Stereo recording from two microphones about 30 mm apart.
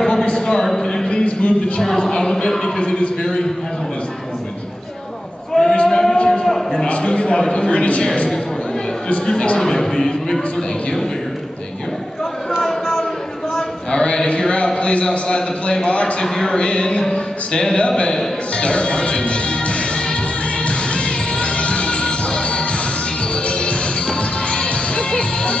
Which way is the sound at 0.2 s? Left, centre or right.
Left.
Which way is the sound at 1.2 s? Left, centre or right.
Left.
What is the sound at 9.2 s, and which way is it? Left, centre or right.
A man's voice, left.